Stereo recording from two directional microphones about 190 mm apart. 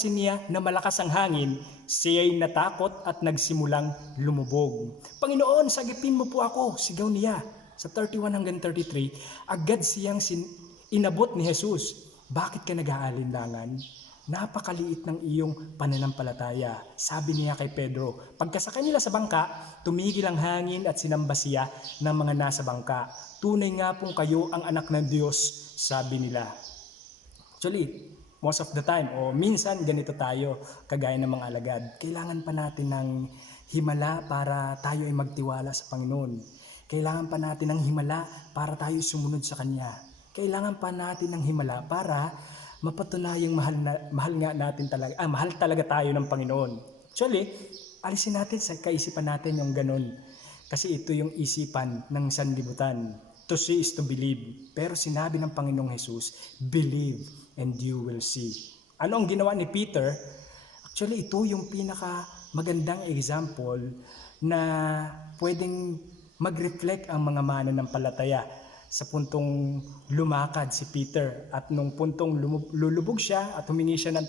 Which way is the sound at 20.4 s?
30° left (ahead or behind).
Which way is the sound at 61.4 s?
15° left (ahead or behind).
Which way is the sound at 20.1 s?
20° left (ahead or behind).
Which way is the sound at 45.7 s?
20° left (ahead or behind).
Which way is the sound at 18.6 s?
30° left (ahead or behind).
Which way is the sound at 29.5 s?
30° left (ahead or behind).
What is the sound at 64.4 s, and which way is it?
Speech, 25° left (ahead or behind).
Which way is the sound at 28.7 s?
20° left (ahead or behind).